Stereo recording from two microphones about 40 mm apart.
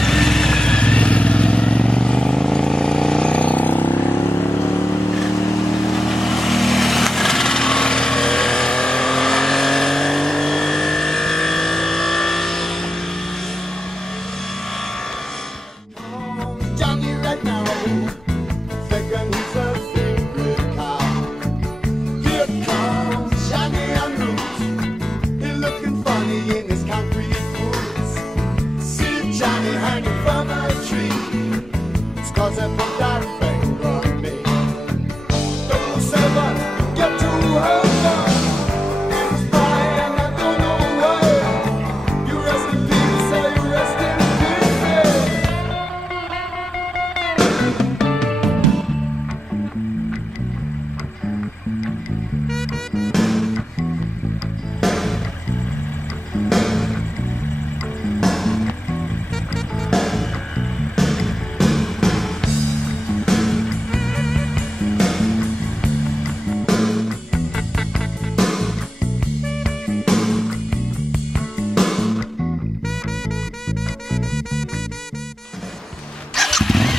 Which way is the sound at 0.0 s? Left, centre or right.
Centre.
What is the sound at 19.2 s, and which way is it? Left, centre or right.
Music, centre.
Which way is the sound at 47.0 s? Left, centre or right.
Centre.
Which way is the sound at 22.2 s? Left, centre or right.
Centre.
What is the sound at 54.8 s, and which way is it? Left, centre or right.
Music, centre.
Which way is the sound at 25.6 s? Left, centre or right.
Centre.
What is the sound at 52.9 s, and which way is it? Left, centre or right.
Music, centre.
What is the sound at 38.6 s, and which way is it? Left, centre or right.
Music, centre.